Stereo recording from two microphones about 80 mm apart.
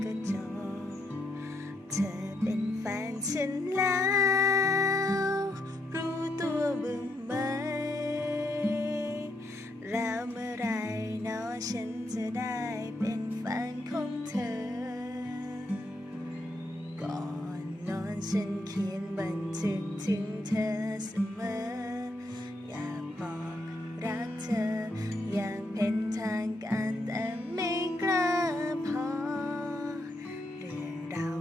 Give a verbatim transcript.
ก็จบเธอเป็นแฟนฉันแล้วรู้ตัวบ้างไหมแล้วเมื่อไรเนาะฉันจะได้เป็นแฟนของเธอก่อนนอนฉันเขียนบันทึกถึงเธอเสมออยากบอกรักเธออย่างเป็นทางการแต่ไม่กล้าพอเรื่องราว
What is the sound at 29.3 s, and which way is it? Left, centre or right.
Humming, right.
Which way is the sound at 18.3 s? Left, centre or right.
Right.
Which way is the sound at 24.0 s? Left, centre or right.
Right.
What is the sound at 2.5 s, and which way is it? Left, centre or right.
Music, right.